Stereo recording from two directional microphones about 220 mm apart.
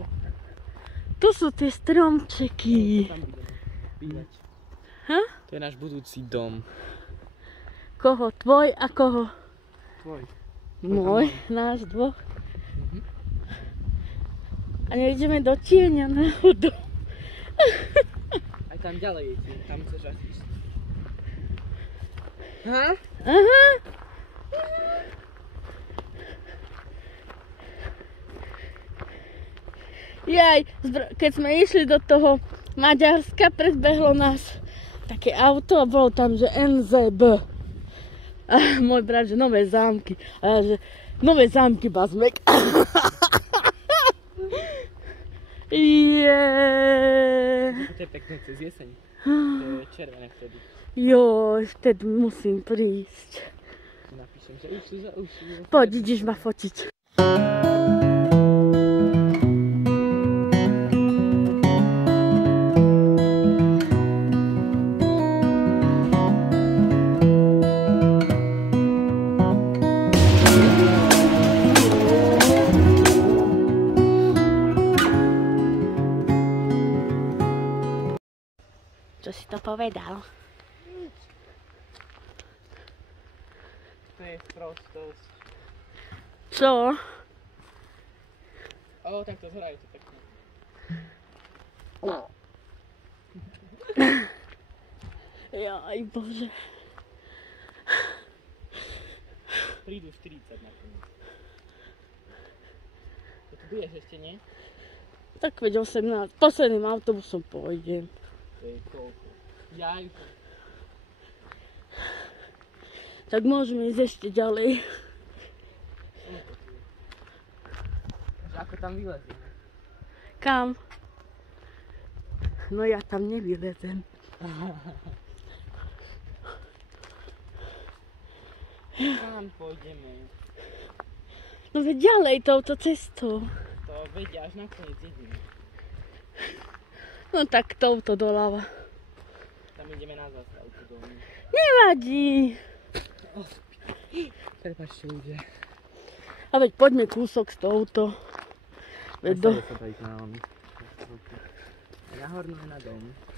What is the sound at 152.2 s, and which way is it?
Speech, 20° right (ahead or behind).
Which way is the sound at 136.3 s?
35° left (ahead or behind).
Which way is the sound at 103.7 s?
40° right (ahead or behind).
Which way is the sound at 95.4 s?
25° left (ahead or behind).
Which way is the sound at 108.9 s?
40° right (ahead or behind).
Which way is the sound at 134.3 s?
40° right (ahead or behind).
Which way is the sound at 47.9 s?
40° right (ahead or behind).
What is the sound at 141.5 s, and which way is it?
Speech, 40° left (ahead or behind).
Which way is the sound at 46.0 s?
15° left (ahead or behind).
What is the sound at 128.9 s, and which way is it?
Speech, 25° left (ahead or behind).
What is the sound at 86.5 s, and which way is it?
Speech, 5° left (ahead or behind).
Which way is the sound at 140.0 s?
35° right (ahead or behind).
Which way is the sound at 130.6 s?
30° left (ahead or behind).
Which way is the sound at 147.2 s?
35° left (ahead or behind).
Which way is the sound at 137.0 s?
40° left (ahead or behind).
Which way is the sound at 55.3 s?
20° left (ahead or behind).